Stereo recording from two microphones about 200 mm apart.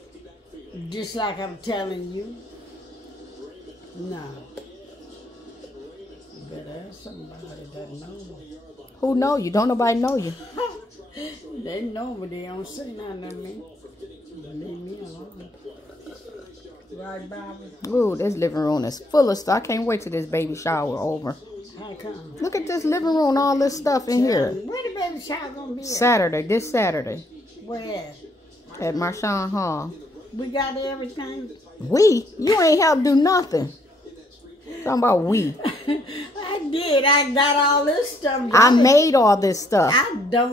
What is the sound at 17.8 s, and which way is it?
Speech, 15° left (ahead or behind).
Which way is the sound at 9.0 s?
15° left (ahead or behind).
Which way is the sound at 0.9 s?
20° left (ahead or behind).